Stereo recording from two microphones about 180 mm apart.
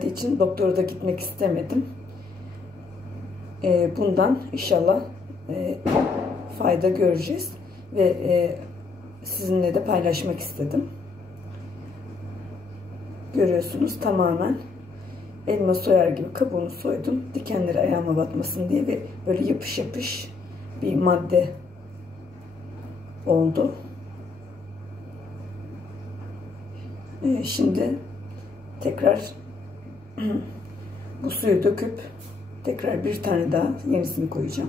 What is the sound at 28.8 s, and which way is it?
Speech, 50° right (ahead or behind).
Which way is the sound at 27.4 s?
55° right (ahead or behind).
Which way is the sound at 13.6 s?
60° right (ahead or behind).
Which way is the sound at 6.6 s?
55° right (ahead or behind).